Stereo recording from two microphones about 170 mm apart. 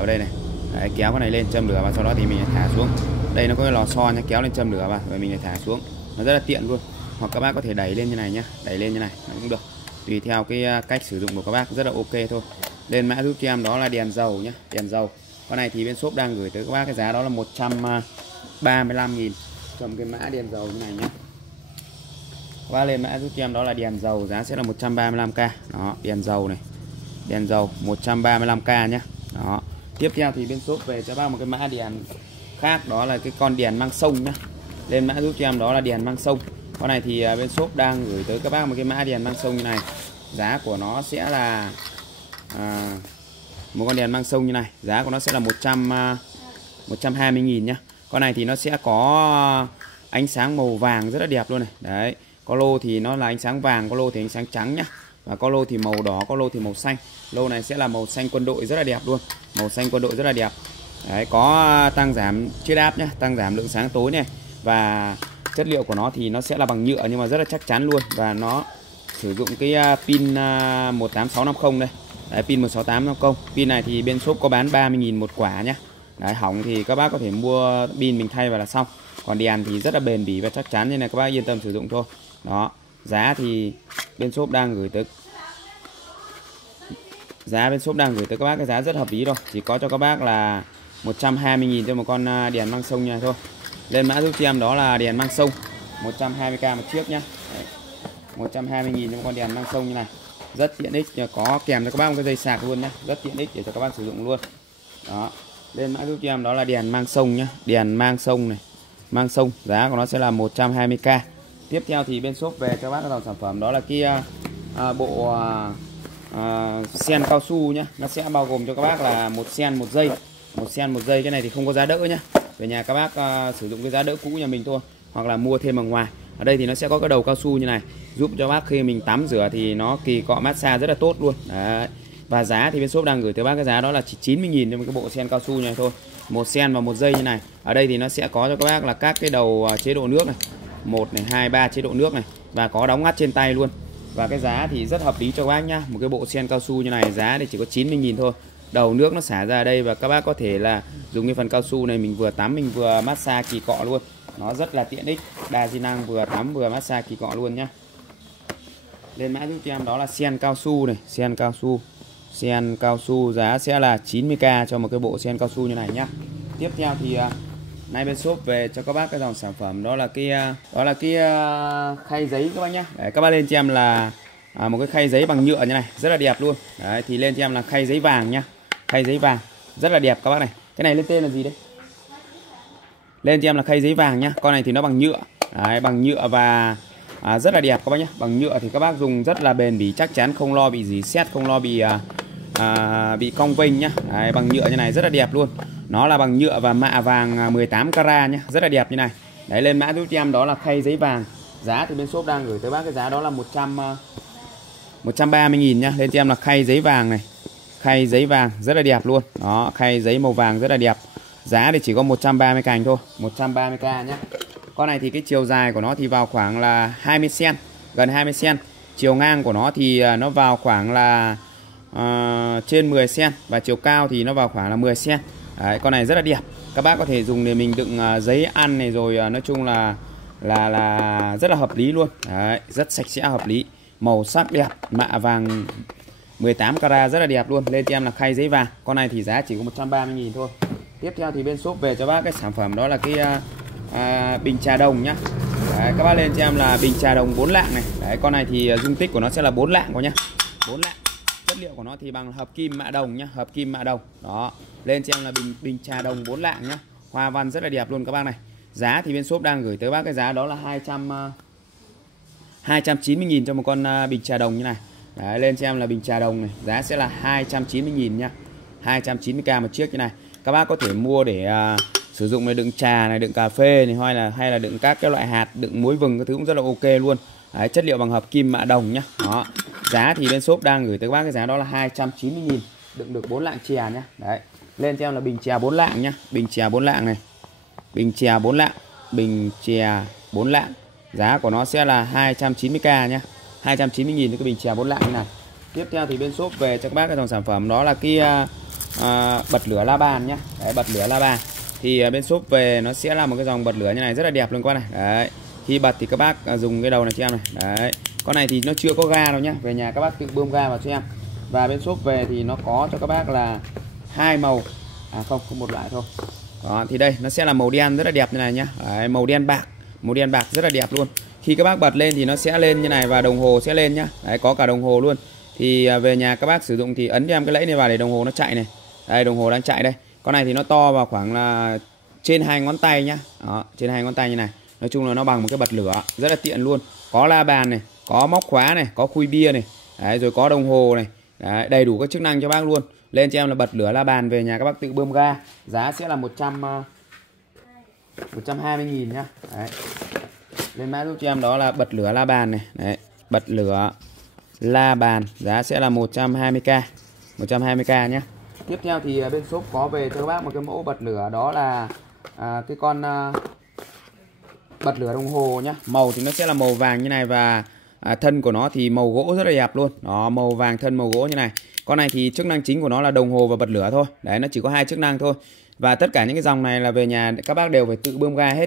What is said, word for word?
ở đây này. Đấy, kéo cái này lên châm lửa và sau đó thì mình thả xuống. Đây nó có cái lò xo nhá, kéo lên châm lửa vào rồi mình thả xuống, nó rất là tiện luôn. Hoặc các bác có thể đẩy lên như này nhá, đẩy lên như này nó cũng được, tùy theo cái cách sử dụng của các bác, rất là ok thôi. Lên mã giúp cho em đó là đèn dầu nhá, đèn dầu. Con này thì bên shop đang gửi tới các bác cái giá đó là một trăm ba mươi lăm nghìn trong cái mã đèn dầu như này nhá. Và lên mã giúp cho em đó là đèn dầu, giá sẽ là một trăm ba mươi lăm k. Đó, đèn dầu này. Đèn dầu một trăm ba mươi lăm k nhá. Đó. Tiếp theo thì bên shop về cho bác một cái mã đèn khác, đó là cái con đèn mang sông nhá. Lên mã giúp cho em đó là đèn mang sông. Con này thì bên shop đang gửi tới các bác một cái mã đèn mang sông như này. Giá của nó sẽ là à, một con đèn mang sông như này, giá của nó sẽ là một trăm hai mươi nghìn nhá. Con này thì nó sẽ có ánh sáng màu vàng rất là đẹp luôn này. Đấy, có lô thì nó là ánh sáng vàng, có lô thì ánh sáng trắng nhá. Và có lô thì màu đỏ, có lô thì màu xanh. Lô này sẽ là màu xanh quân đội rất là đẹp luôn. Màu xanh quân đội rất là đẹp. Đấy, có tăng giảm chiết áp nhá, tăng giảm lượng sáng tối này. Và chất liệu của nó thì nó sẽ là bằng nhựa nhưng mà rất là chắc chắn luôn. Và nó sử dụng cái pin một tám sáu năm không đây. Đấy, pin một sáu tám năm không. Pin này thì bên shop có bán ba mươi nghìn một quả nhá. Đấy, hỏng thì các bác có thể mua pin mình thay vào là xong. Còn đèn thì rất là bền bỉ và chắc chắn, nên là các bác yên tâm sử dụng thôi. Đó, giá thì bên shop đang gửi tới Giá bên shop đang gửi tới các bác cái giá rất hợp lý rồi. Chỉ có cho các bác là một trăm hai mươi nghìn cho một con đèn mang sông như này thôi. Lên mã giúp cho em đó là đèn mang sông một trăm hai mươi k một chiếc nhá. Đấy, một trăm hai mươi nghìn cho một con đèn mang sông như này. Rất tiện ích, có kèm cho các bác một cái dây sạc luôn nhá. Rất tiện ích để cho các bác sử dụng luôn. Đó. Lên mã giúp cho em đó là đèn mang sông nhá. Đèn mang sông này. Mang sông, giá của nó sẽ là một trăm hai mươi k. Tiếp theo thì bên shop về cho các bác cái dòng sản phẩm đó là cái à, bộ à, sen cao su nhá. Nó sẽ bao gồm cho các bác là một sen một dây. Một sen một dây, cái này thì không có giá đỡ nhá. Về nhà các bác à, sử dụng cái giá đỡ cũ nhà mình thôi, hoặc là mua thêm ở ngoài. Ở đây thì nó sẽ có cái đầu cao su như này, giúp cho bác khi mình tắm rửa thì nó kỳ cọ massage rất là tốt luôn. Đấy. Và giá thì bên shop đang gửi tới bác cái giá đó là chỉ chín mươi nghìn cho một cái bộ sen cao su như này thôi. Một sen và một dây như này. Ở đây thì nó sẽ có cho các bác là các cái đầu chế độ nước này, một này, hai, ba chế độ nước này, và có đóng ngắt trên tay luôn. Và cái giá thì rất hợp lý cho các bác nhá. Một cái bộ sen cao su như này giá thì chỉ có chín mươi nghìn thôi. Đầu nước nó xả ra ở đây và các bác có thể là dùng cái phần cao su này mình vừa tắm mình vừa massage kỳ cọ luôn. Nó rất là tiện ích, đa di năng, vừa tắm vừa massage kỳ cọ luôn nhá. Lên mã giúp cho em đó là sen cao su này, sen cao su. Sen cao su giá sẽ là chín mươi k cho một cái bộ sen cao su như này nhá. Tiếp theo thì uh, nay bên shop về cho các bác cái dòng sản phẩm đó là cái uh, đó là cái uh, khay giấy các bác nhá. Đấy, các bác lên cho em là uh, một cái khay giấy bằng nhựa như này, rất là đẹp luôn. Đấy, thì lên cho em là khay giấy vàng nhá. Khay giấy vàng rất là đẹp các bác này. Cái này lên tên là gì đấy? Lên cho em là khay giấy vàng nhá. Con này thì nó bằng nhựa. Đấy, bằng nhựa và à, rất là đẹp các bác nhé. Bằng nhựa thì các bác dùng rất là bền bỉ, chắc chắn, không lo bị gì sét, không lo bị à, à, bị cong vênh nhá. Đấy, bằng nhựa như này rất là đẹp luôn. Nó là bằng nhựa và mạ vàng mười tám carat nhá, rất là đẹp như này. Đấy, lên mã giúp cho em đó là khay giấy vàng. Giá thì bên shop đang gửi tới bác cái giá đó là một trăm một trăm ba mươi nghìn nhá. Lên cho em là khay giấy vàng này. Khay giấy vàng rất là đẹp luôn. Đó, khay giấy màu vàng rất là đẹp. Giá thì chỉ có một trăm ba mươi cành thôi, một trăm ba mươi k nhá. Con này thì cái chiều dài của nó thì vào khoảng là hai mươi xăng ti mét, gần hai mươi xăng ti mét. Chiều ngang của nó thì nó vào khoảng là uh, trên mười xăng ti mét. Và chiều cao thì nó vào khoảng là mười xăng ti mét. Đấy, con này rất là đẹp. Các bác có thể dùng để mình đựng uh, giấy ăn này, rồi uh, nói chung là là là rất là hợp lý luôn. Đấy, rất sạch sẽ hợp lý. Màu sắc đẹp, mạ vàng mười tám carat rất là đẹp luôn. Lên cho em là khay giấy vàng. Con này thì giá chỉ có một trăm ba mươi nghìn thôi. Tiếp theo thì bên shop về cho bác cái sản phẩm đó là cái uh, uh, bình trà đồng nhá. Đấy, các bác lên cho em là bình trà đồng bốn lạng này. Đấy, con này thì dung tích của nó sẽ là bốn lạng có nhá. bốn lạng. Chất liệu của nó thì bằng hợp kim mạ đồng nhá, hợp kim mạ đồng. Đó. Lên cho em là bình bình trà đồng bốn lạng nhá. Hoa văn rất là đẹp luôn các bác này. Giá thì bên shop đang gửi tới bác cái giá đó là hai trăm uh, hai trăm chín mươi nghìn cho một con uh, bình trà đồng như này. Đấy, lên cho em là bình trà đồng này, giá sẽ là hai trăm chín mươi nghìn nhá. hai trăm chín mươi k một chiếc như này. Các bác có thể mua để uh, sử dụng để đựng trà này, đựng cà phê này, hay là hay là đựng các cái loại hạt, đựng muối vừng, cái thứ cũng rất là ok luôn. Đấy, chất liệu bằng hợp kim mạ đồng nhá. Đó. Giá thì bên shop đang gửi tới các bác cái giá đó là hai trăm chín mươi nghìn, đựng được bốn lạng chè nhá. Đấy. Lên cho em là bình chè bốn lạng nhá, bình chè bốn lạng này. Bình chè bốn lạng, bình chè bốn lạng. Giá của nó sẽ là hai trăm chín mươi k nhá. hai trăm chín mươi nghìn cái bình chè bốn lạng như này. Tiếp theo thì bên shop về cho các bác cái dòng sản phẩm đó là cái uh, uh, bật lửa la bàn nhá. Đấy, bật lửa la bàn. Thì uh, bên shop về nó sẽ là một cái dòng bật lửa như này rất là đẹp luôn các bác này. Đấy. Khi bật thì các bác uh, dùng cái đầu này cho em này. Đấy. Con này thì nó chưa có ga đâu nhá. Về nhà các bác tự bơm ga vào cho em. Và bên shop về thì nó có cho các bác là hai màu. À không, không một loại thôi. Đó, thì đây nó sẽ là màu đen rất là đẹp như này nhá. Đấy, màu đen bạc, màu đen bạc rất là đẹp luôn. Khi các bác bật lên thì nó sẽ lên như này và đồng hồ sẽ lên nhá. Đấy, có cả đồng hồ luôn. Thì về nhà các bác sử dụng thì ấn cho em cái lẫy này vào để đồng hồ nó chạy này. Đây, đồng hồ đang chạy đây. Con này thì nó to vào khoảng là trên hai ngón tay nhá. Đó, trên hai ngón tay như này. Nói chung là nó bằng một cái bật lửa rất là tiện luôn. Có la bàn này, có móc khóa này, có khui bia này. Đấy, rồi có đồng hồ này. Đấy, đầy đủ các chức năng cho bác luôn. Lên cho em là bật lửa la bàn, về nhà các bác tự bơm ga. Giá sẽ là một trăm hai mươi nghìn nhá. Đấy. Lên mã giúp cho em đó là bật lửa la bàn này. Đấy, bật lửa la bàn, giá sẽ là một trăm hai mươi k. một trăm hai mươi k nhé. Tiếp theo thì bên shop có về cho các bác một cái mẫu bật lửa đó là à, cái con à, bật lửa đồng hồ nhá. Màu thì nó sẽ là màu vàng như này và à, thân của nó thì màu gỗ rất là đẹp luôn. Đó, màu vàng thân màu gỗ như này. Con này thì chức năng chính của nó là đồng hồ và bật lửa thôi. Đấy, nó chỉ có hai chức năng thôi. Và tất cả những cái dòng này là về nhà các bác đều phải tự bơm ga hết.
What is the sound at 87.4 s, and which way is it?
Speech, 50° right (ahead or behind).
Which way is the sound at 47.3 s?
50° right (ahead or behind).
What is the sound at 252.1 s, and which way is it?
A man's voice, 45° right (ahead or behind).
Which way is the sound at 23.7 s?
50° right (ahead or behind).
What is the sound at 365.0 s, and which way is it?
Speech, 15° right (ahead or behind).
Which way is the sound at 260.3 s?
45° right (ahead or behind).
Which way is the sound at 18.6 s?
55° right (ahead or behind).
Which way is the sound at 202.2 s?
25° right (ahead or behind).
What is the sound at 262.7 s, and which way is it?
Cutlery, 50° right (ahead or behind).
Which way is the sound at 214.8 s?
45° right (ahead or behind).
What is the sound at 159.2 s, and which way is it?
Speech, 50° right (ahead or behind).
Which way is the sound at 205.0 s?
45° right (ahead or behind).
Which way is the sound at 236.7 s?
45° right (ahead or behind).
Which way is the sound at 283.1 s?
30° right (ahead or behind).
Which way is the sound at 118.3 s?
40° right (ahead or behind).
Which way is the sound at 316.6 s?
45° right (ahead or behind).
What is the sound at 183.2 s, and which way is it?
Speech, 45° right (ahead or behind).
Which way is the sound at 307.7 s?
45° right (ahead or behind).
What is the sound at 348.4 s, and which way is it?
Speech, 25° right (ahead or behind).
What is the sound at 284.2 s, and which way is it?
Speech, 20° right (ahead or behind).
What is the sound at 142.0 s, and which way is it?
Speech, 50° right (ahead or behind).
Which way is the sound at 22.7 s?
45° right (ahead or behind).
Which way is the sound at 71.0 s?
45° right (ahead or behind).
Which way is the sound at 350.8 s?
25° right (ahead or behind).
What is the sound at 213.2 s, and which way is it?
Speech, 40° right (ahead or behind).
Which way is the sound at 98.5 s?
45° right (ahead or behind).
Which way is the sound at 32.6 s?
50° right (ahead or behind).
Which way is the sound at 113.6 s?
45° right (ahead or behind).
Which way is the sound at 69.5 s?
45° right (ahead or behind).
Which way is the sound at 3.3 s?
50° right (ahead or behind).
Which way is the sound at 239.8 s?
35° right (ahead or behind).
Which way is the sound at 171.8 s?
20° right (ahead or behind).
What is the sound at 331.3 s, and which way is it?
Speech, 45° right (ahead or behind).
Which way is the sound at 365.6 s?
30° right (ahead or behind).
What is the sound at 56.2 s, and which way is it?
Speech, 45° right (ahead or behind).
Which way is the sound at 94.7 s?
50° right (ahead or behind).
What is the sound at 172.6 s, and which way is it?
Speech, 45° right (ahead or behind).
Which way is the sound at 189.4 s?
45° right (ahead or behind).